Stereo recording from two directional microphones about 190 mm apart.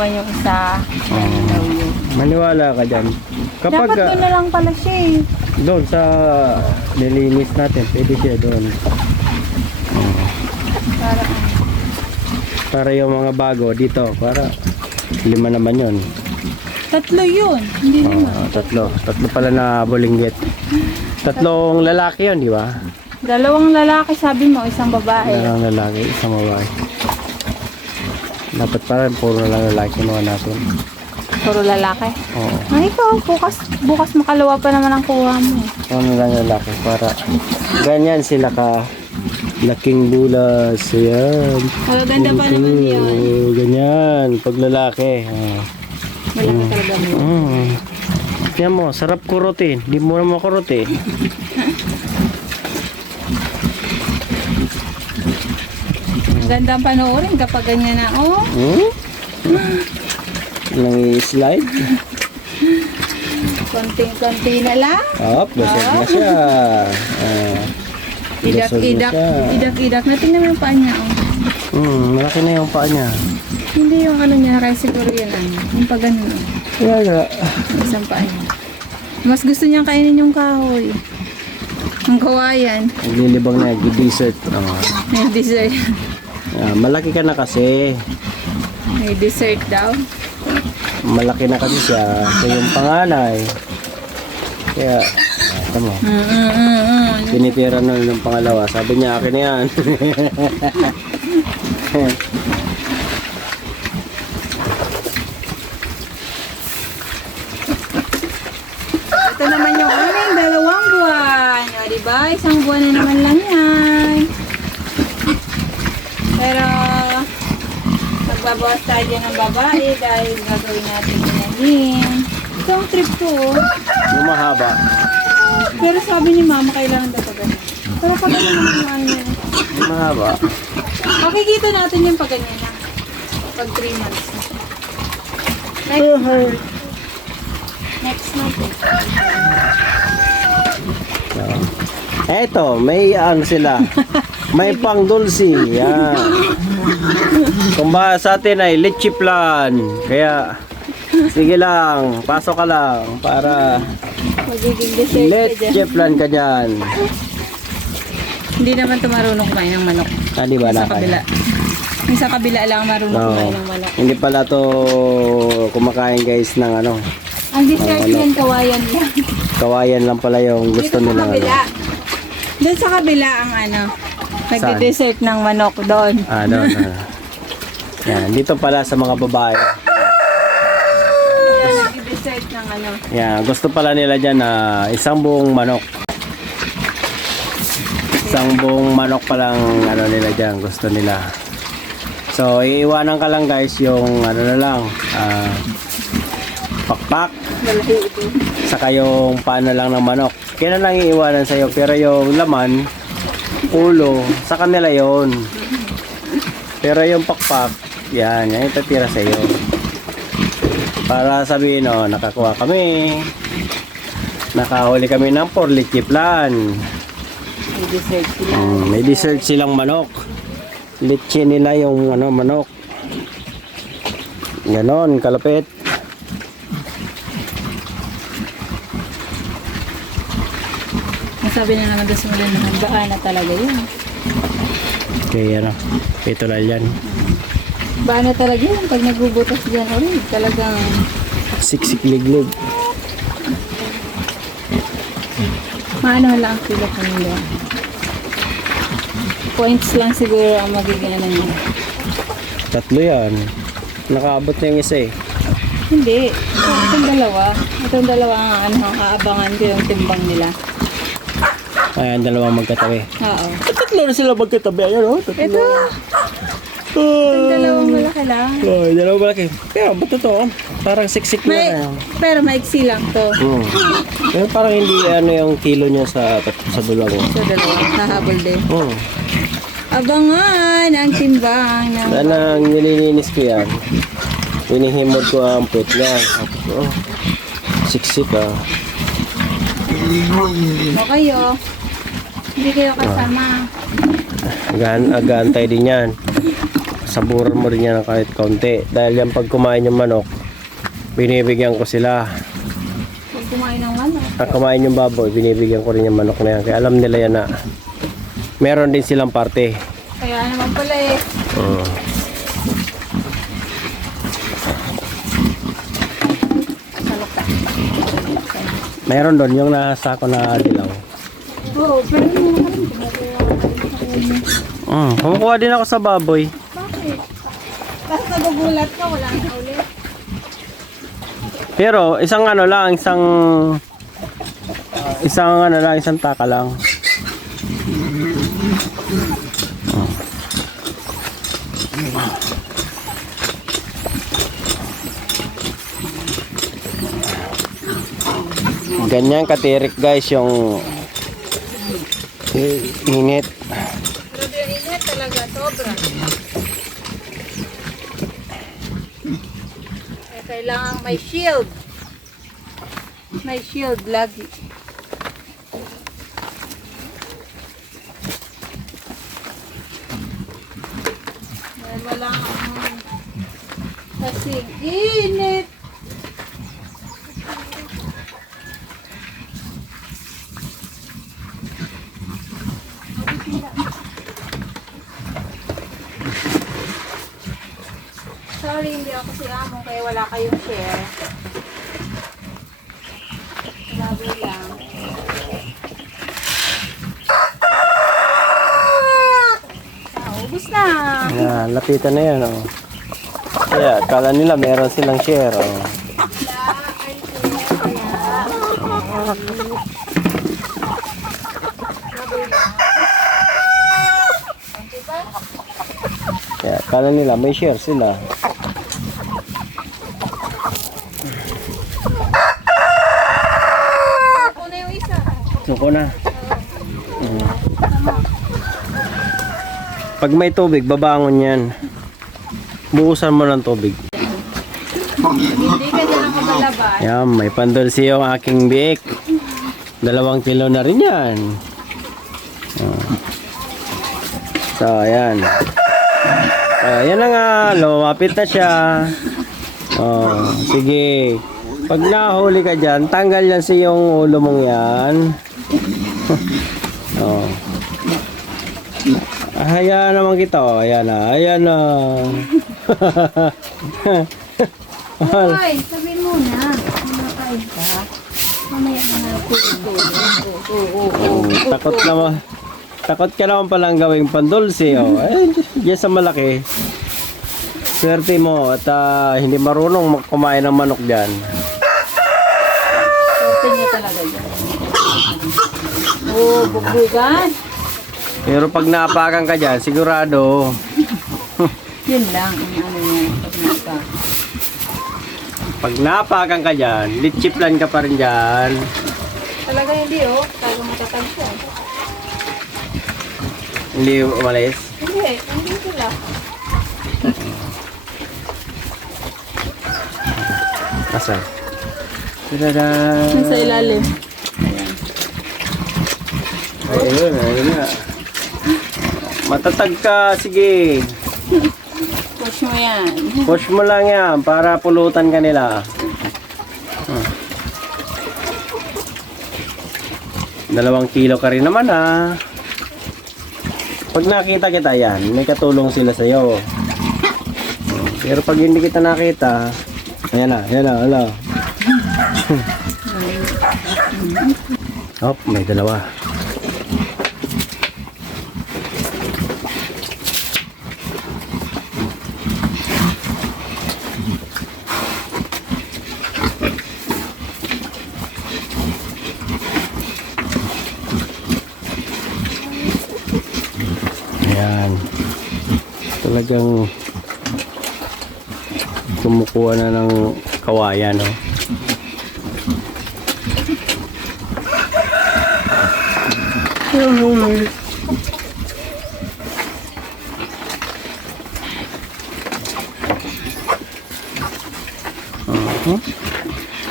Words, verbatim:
Yung isa, oh, yun. Maniwala ka dyan. Kapag, dapat doon na lang pala siya eh. Doon sa nilinis natin, pwede siya doon. Oh. Para, para yung mga bago dito, para lima naman yun. Tatlo yun, hindi oh, lima. Tatlo, tatlo pala na bulinggit. Tatlong lalaki yun, di ba? Dalawang lalaki sabi mo, isang babae. Dalawang lalaki, isang babae. Dapat parang puro lang lalaki kinuha natin. Puro lalaki? Oo. Ay, ikaw, bukas, bukas makalawa pa naman ang kuha mo. Puro lang lalaki para ganyan sila ka laking bulas. Ayan. Oh, ganda pa naman yun. Oh, ganyan, pag lalaki. Oh. Malaki talaga mo. Oh. Yan mo, sarap kurutin. Di mo na makurutin. Ganda ang panoorin kapag ganyan na, oh. Hmm? Lang i-slide. Konting-konti na lang. Oh, basag na siya. Uh, idak-idak. Idak-idak na. Tingnan mo yung paa niya, oh. Hmm, malaki na yung paa niya. Hindi yung ano niya, rice siguro yan, ano. Yung pag ganun, oh. Wala. Isang paa niya. Mas gusto niyang kainin yung kahoy. Ang kawayan. Naglilibang na, dessert. Oh. May dessert. Ah, malaki ka na kasi. May dessert daw. Malaki na kasi siya. Siya yung panganay. Kaya, ito mo. Mm, mm, mm, mm. Tinitira na ng pangalawa. Sabi niya, akin na yan. Ito naman yung aming dalawang buwan. O, diba? Isang buwan na naman lang yan. Pero, magbabawas tayo dyan ng babae dahil gagawin natin inahin. Ito ang trip ko. Yung mahaba. Pero sabi ni mama, kailangan daw pag ganyan. Pero pag ganyan naman yan. Yung mahaba. Makikita natin yung pag ganyan na. Pag three months na. Next, next natin. Eto, may ano sila. May pang dulce. Yan. Kung ba sa atin ay leche plan. Kaya sige lang, pasok ka lang para magiging dessert leche plan ka dyan. Hindi naman ito marunong kumain ng manok. Ah, di ba lang kaya? Yung sa kabila lang marunong no. kumain ng manok. Hindi pala to kumakain guys ng ano. Ang dessert yan, kawayan lang. Kawayan lang pala yung gusto nila. Ano. Doon sa kabila ang ano, nagde-dessert ng manok doon. Ah, doon. Ah. Yan, dito pala sa mga babae. Nagde-dessert ng ano. Yan, gusto pala nila dyan na uh, isang buong manok. Isang buong manok palang ano nila dyan, gusto nila. So, iiwanan ka lang guys yung ano na lang, uh, pakpak. Saka yung paan na lang ng manok. Kaya na lang iiwanan sa'yo. Pero yung laman, ulo, sa kanila yon. Pero yung pakpak, yan, yan itatira sa'yo. Para sabihin, oh, nakakuha kami. Nakahuli kami ng porlichi plan. May dessert sila. Hmm, may dessert silang manok. Leche nila yung ano, manok. Ganon, kalapit. Sabi na naman doon sa mga nahandaan na talaga yun. Okay, ano, petrol yan. Hmm. Baan na talaga yun. Pag nagubutas dyan ulit, talagang siksik liglig. Maano lang ang sila kanila. Points lang siguro ang magiging ano niya. Tatlo yan. Nakaabot na yung isa eh. Hindi. So, itong dalawa. Itong dalawa ang ano, kaabangan ko yung timbang nila. Ayan, dalawang magkatabi. Oo. Tatlo na sila magkatabi. Ayan o. Tatlo. Ito. Itong dalawang malaki lang. Oo, oh, dalawang malaki. Pero ba't ito? Parang siksik na yan. Pero maiksi lang to. Hmm. Pero parang hindi ano yung kilo niya sa sa dalawa. Sa dalawa. Nahabol din. Oo. Hmm. Abangan ang timbang. Anang nililinis ko yan. Pinihimod ko ang puwet niya. Oh, siksik ah. O kayo. Hindi kayo kasama. Agaan-agantay din yan. Saburan mo rin yan kahit kaunti. Dahil yan pag kumain yung manok, binibigyan ko sila. Pag kumain ng manok. Pag kumain yung baboy, binibigyan ko rin yung manok na yan. Kaya alam nila yan na meron din silang parte. Kaya naman pala eh. Hmm. Meron doon yung nasa ko na dilaw. Oo, pero mm, kumukuha din ako sa baboy. Bakit? Tapos nagugulat ka, wala na ulit. Pero isang ano lang, isang isang ano lang, isang taka lang. Ganyan katirik guys yung init. Pero init talaga sobra. Eh, kailangan may shield. May shield lagi. Dahil wala um, kasi init. Sorry, hindi ako si Amo kaya wala kayong share. Baboy lang. Ah, ubus na. Yeah, lapitan na yan. Oh. Kaya, kala nila meron silang share. Oh. Kaya, kala nila may share sila. Suko na. Hmm. Pag may tubig, babangon yan. Buusan mo ng tubig. Hindi ka na lang kamalabas. Yan, may pandulsi yung aking biik. Dalawang kilo na rin yan. So, ayan. Ayan na nga, lumapit na siya. Oh, sige. Pag nahuli ka dyan, tanggal yan sa yung ulo mong yan. Oh. Ayan naman kita. Oh. Ayan na. Ayan na. Hoy, sabihin mo na. Kumakain ka. Mamaya ka na. Takot naman. Takot ka naman palang gawing pandulsi. Oh. Eh, diyan sa malaki. Swerte mo at uh, hindi marunong kumain ng manok dyan. Swerte niya talaga dyan. Oh, bugbugan. Pero pag naapakan ka dyan, sigurado. Yun lang ang ano niya. Pag naapakan. Pag naapakan ka dyan, litchiplan ka pa rin dyan. Talaga hindi oh. Talagang matatansya. Hindi umalis? Hindi, hindi sila. Asa? Tada! Nasa ilalim. Ayan. Ayun, ayun na. Matatag ka, sige. Push mo yan. Push mo lang yan para pulutan ka nila. Hmm. Dalawang kilo ka rin naman ha. Pag nakita kita yan, may katulong sila sa'yo. Pero pag hindi kita nakita, ayan na, ayan na, ayan na. Hop, may dalawa. Ayan. Talagang kumukuha na ng kawayan, no? Uh-huh.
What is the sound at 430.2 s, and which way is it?
Speech, 10° right (ahead or behind).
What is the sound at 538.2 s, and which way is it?
Speech, 15° left (ahead or behind).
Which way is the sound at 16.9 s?
55° right (ahead or behind).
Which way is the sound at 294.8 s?
Centre (ahead or behind).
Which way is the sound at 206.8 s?
15° left (ahead or behind).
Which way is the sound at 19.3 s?
15° left (ahead or behind).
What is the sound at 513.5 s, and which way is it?
Speech, 20° right (ahead or behind).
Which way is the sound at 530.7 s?
5° left (ahead or behind).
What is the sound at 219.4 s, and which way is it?
Speech, 30° right (ahead or behind).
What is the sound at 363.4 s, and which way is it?
Speech, 5° right (ahead or behind).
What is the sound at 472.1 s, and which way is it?
Speech, 30° left (ahead or behind).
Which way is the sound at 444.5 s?
15° left (ahead or behind).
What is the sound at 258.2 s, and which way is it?
Speech, 35° right (ahead or behind).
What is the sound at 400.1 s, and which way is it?
Speech, 5° left (ahead or behind).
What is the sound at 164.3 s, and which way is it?
Speech, 20° left (ahead or behind).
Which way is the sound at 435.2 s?
20° right (ahead or behind).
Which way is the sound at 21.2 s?
25° left (ahead or behind).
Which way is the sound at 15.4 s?
40° left (ahead or behind).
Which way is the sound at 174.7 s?
35° right (ahead or behind).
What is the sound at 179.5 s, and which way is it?
Chicken, 55° left (ahead or behind).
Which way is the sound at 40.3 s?
20° left (ahead or behind).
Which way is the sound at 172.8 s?
40° right (ahead or behind).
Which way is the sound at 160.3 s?
25° left (ahead or behind).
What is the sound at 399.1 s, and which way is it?
Chicken, 25° left (ahead or behind).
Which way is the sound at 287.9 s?
25° right (ahead or behind).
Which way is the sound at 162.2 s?
50° right (ahead or behind).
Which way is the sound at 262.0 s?
30° right (ahead or behind).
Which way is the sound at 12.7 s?
50° left (ahead or behind).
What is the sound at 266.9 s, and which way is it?
Speech, 25° right (ahead or behind).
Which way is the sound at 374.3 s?
25° right (ahead or behind).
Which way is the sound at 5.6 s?
55° left (ahead or behind).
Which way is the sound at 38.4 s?
25° left (ahead or behind).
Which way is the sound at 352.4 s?
5° left (ahead or behind).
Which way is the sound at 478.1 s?
35° left (ahead or behind).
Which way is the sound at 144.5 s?
20° left (ahead or behind).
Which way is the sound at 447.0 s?
10° left (ahead or behind).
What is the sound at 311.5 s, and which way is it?
Speech, 5° left (ahead or behind).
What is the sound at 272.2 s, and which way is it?
Speech, 50° right (ahead or behind).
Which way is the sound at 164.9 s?
20° left (ahead or behind).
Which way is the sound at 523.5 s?
10° left (ahead or behind).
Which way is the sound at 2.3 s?
55° left (ahead or behind).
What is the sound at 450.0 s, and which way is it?
Speech, 25° left (ahead or behind).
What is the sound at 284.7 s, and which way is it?
Speech, 20° right (ahead or behind).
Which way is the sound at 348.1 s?
5° left (ahead or behind).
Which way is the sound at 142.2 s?
20° left (ahead or behind).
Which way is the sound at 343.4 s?
5° left (ahead or behind).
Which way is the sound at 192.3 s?
15° left (ahead or behind).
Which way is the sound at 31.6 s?
Centre (ahead or behind).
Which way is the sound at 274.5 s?
30° right (ahead or behind).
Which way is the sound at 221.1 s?
30° right (ahead or behind).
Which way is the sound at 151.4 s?
10° left (ahead or behind).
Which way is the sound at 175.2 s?
15° right (ahead or behind).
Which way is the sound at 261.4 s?
10° right (ahead or behind).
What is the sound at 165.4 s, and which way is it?
Speech, 20° left (ahead or behind).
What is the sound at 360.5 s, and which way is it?
Speech, centre (ahead or behind).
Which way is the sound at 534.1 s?
25° left (ahead or behind).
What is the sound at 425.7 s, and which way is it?
Speech, 50° left (ahead or behind).